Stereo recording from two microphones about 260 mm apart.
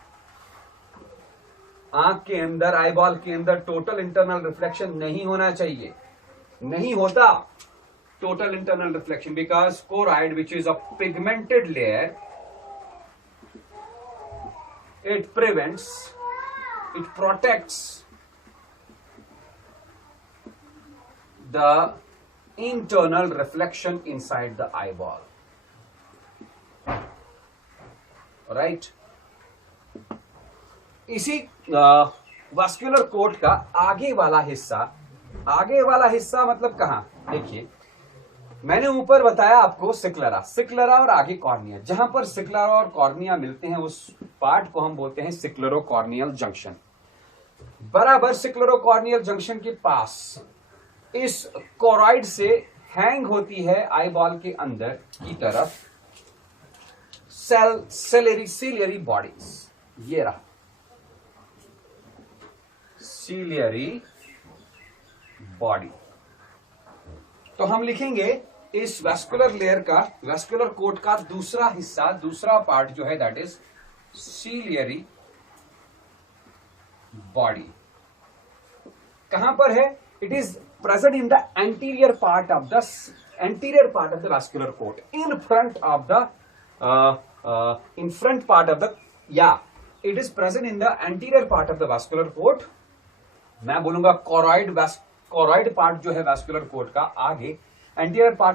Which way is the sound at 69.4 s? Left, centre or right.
Right.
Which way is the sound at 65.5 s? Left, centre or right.
Centre.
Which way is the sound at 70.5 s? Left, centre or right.
Right.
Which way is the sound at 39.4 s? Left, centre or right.
Right.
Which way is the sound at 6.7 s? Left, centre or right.
Right.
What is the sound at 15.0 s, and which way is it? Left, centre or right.
A man's voice, right.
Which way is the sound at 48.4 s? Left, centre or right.
Right.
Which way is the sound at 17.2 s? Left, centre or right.
Right.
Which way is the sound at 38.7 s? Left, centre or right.
Right.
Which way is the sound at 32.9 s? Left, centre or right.
Right.